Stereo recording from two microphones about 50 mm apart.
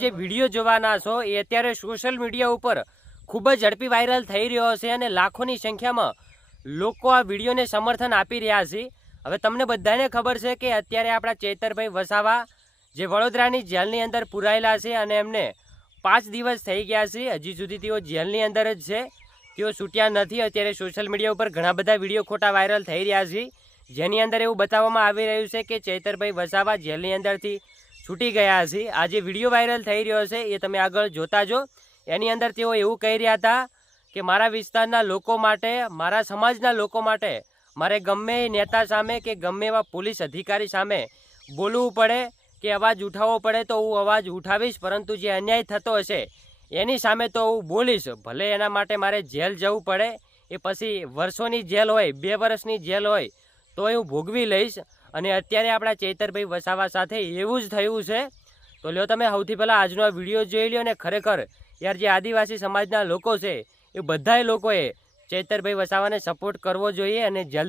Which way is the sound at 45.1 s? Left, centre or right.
Left.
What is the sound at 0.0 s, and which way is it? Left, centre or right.
Speech, left.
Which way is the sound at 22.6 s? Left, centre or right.
Left.